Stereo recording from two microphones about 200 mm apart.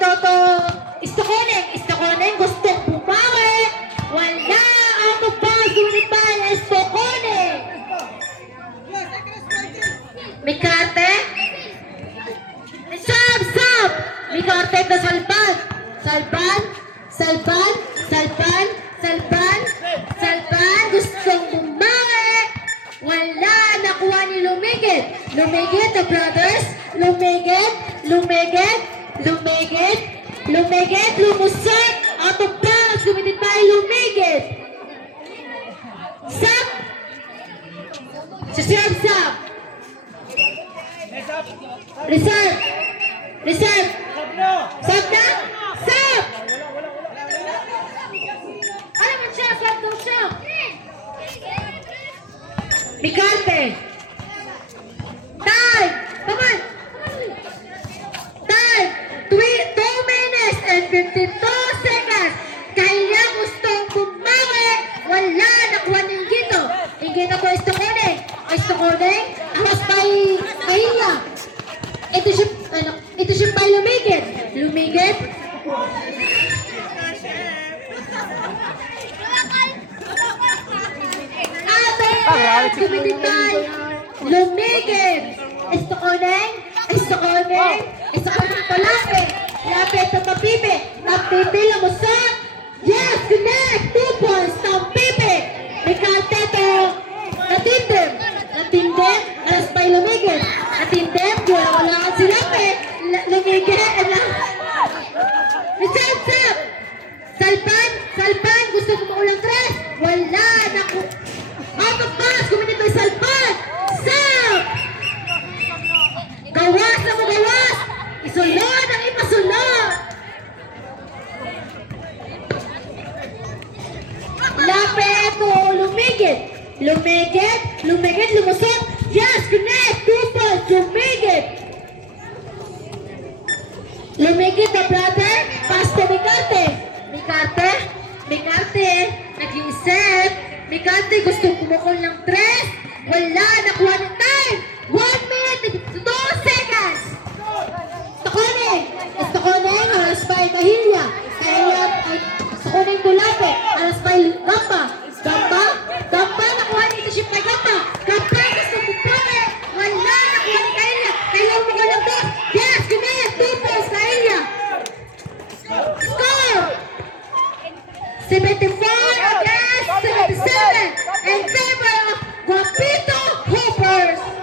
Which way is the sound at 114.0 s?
60° left (ahead or behind).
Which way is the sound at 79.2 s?
40° right (ahead or behind).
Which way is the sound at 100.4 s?
55° right (ahead or behind).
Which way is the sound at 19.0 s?
45° left (ahead or behind).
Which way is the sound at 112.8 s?
60° left (ahead or behind).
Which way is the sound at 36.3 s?
30° right (ahead or behind).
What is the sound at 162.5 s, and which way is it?
Music, 45° left (ahead or behind).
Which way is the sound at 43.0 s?
30° right (ahead or behind).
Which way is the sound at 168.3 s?
45° left (ahead or behind).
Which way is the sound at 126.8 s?
35° right (ahead or behind).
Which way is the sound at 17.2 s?
20° left (ahead or behind).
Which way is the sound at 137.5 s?
5° left (ahead or behind).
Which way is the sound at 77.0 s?
45° left (ahead or behind).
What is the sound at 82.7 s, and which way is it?
A woman's voice, 45° left (ahead or behind).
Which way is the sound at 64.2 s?
45° left (ahead or behind).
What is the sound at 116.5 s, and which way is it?
Children playing, 60° left (ahead or behind).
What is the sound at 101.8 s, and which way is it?
Run, 25° left (ahead or behind).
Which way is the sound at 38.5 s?
30° right (ahead or behind).